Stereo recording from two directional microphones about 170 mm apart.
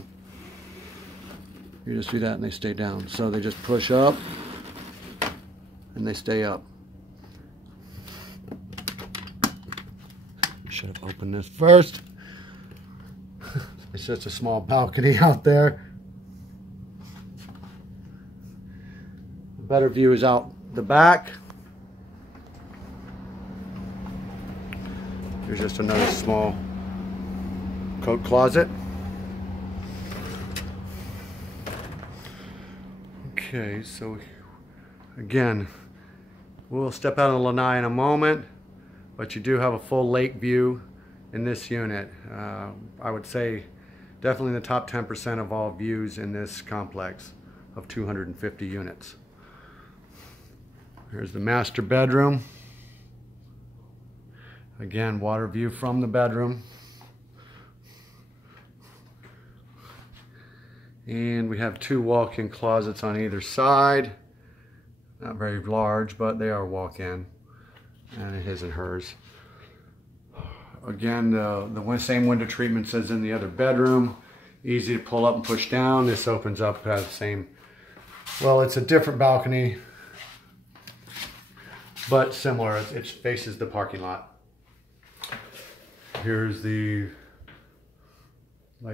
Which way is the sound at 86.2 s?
5° right (ahead or behind).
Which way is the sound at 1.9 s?
30° right (ahead or behind).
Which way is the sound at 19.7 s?
30° right (ahead or behind).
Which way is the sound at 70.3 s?
10° right (ahead or behind).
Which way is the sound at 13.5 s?
25° right (ahead or behind).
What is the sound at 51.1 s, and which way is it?
Speech, centre (ahead or behind).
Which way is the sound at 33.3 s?
Centre (ahead or behind).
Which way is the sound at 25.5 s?
20° left (ahead or behind).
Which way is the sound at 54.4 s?
10° right (ahead or behind).